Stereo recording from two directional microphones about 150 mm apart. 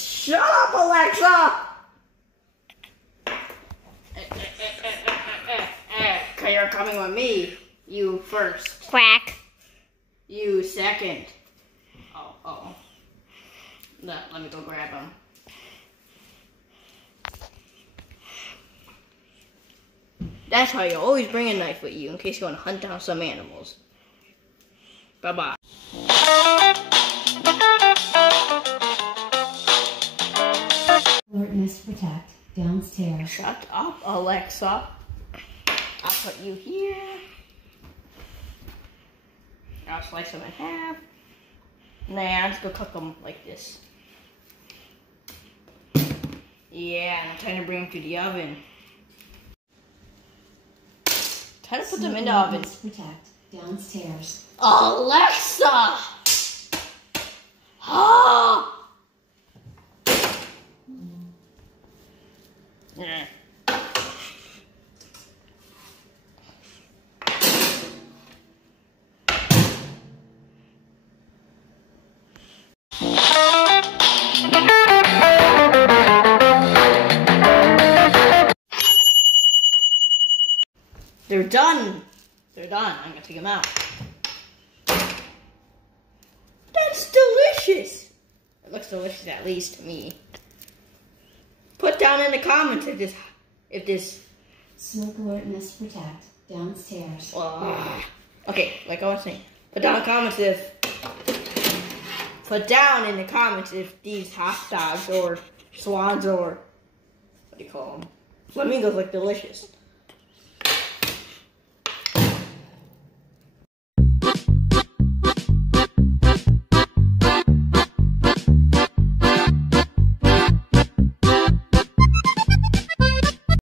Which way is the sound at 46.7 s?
50° left (ahead or behind).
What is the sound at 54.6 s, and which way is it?
A woman's voice, 35° left (ahead or behind).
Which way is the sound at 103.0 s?
50° right (ahead or behind).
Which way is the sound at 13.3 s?
Centre (ahead or behind).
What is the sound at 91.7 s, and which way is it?
A woman's voice, 55° right (ahead or behind).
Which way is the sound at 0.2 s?
10° right (ahead or behind).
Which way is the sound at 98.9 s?
55° right (ahead or behind).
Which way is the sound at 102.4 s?
50° right (ahead or behind).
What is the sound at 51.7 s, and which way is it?
A woman's voice, 40° left (ahead or behind).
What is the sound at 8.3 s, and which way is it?
Speech, centre (ahead or behind).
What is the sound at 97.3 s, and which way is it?
Speech, 60° right (ahead or behind).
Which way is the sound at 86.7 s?
50° right (ahead or behind).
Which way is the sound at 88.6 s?
60° right (ahead or behind).